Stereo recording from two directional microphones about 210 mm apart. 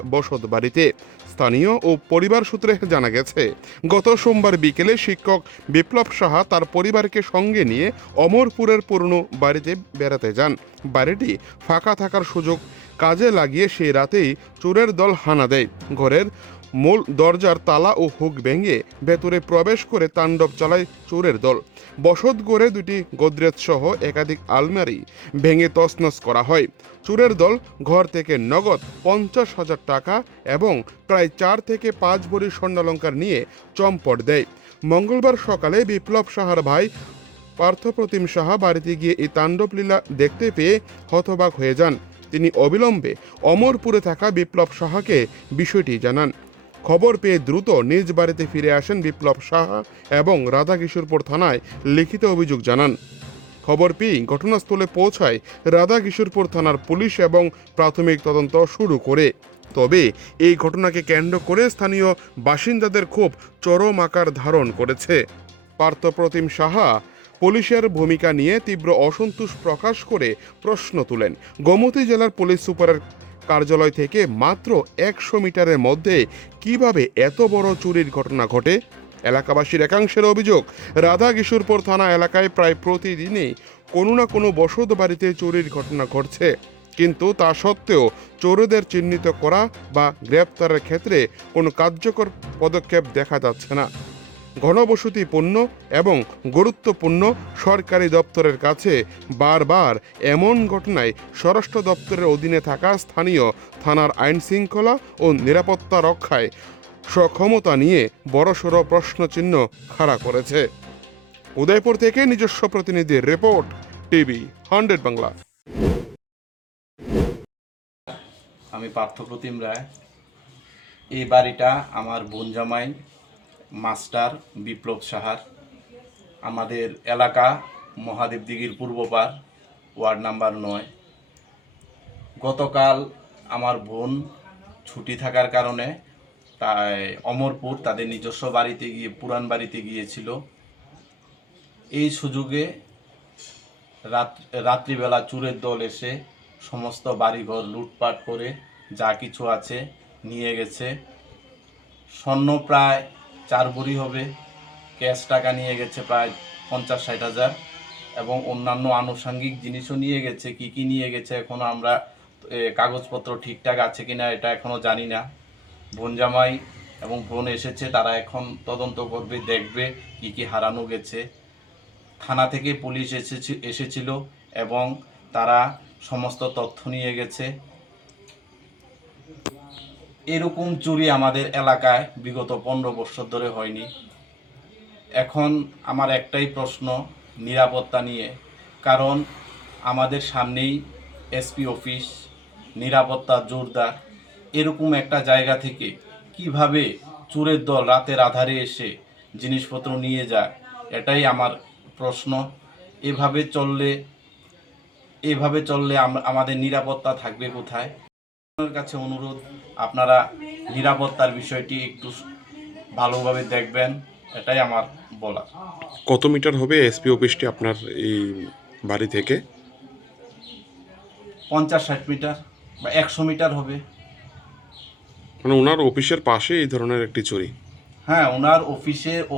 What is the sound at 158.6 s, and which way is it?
Speech, 15° right (ahead or behind).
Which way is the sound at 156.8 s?
20° right (ahead or behind).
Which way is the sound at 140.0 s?
30° right (ahead or behind).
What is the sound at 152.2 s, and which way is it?
Speech, 15° right (ahead or behind).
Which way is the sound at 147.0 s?
20° right (ahead or behind).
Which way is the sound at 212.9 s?
15° right (ahead or behind).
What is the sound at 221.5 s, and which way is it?
A man's voice, 15° right (ahead or behind).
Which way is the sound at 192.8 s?
20° right (ahead or behind).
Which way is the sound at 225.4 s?
5° right (ahead or behind).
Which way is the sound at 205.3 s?
20° right (ahead or behind).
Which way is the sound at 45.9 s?
45° right (ahead or behind).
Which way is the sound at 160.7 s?
15° right (ahead or behind).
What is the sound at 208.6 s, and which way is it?
A man's voice, 15° right (ahead or behind).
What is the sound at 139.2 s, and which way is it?
Speech, 15° right (ahead or behind).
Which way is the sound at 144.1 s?
15° right (ahead or behind).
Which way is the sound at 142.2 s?
15° right (ahead or behind).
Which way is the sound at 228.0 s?
15° right (ahead or behind).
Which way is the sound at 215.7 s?
5° right (ahead or behind).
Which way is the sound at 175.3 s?
15° right (ahead or behind).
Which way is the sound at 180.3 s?
10° right (ahead or behind).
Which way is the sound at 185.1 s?
20° right (ahead or behind).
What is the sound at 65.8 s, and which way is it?
Speech, 50° right (ahead or behind).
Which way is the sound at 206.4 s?
20° right (ahead or behind).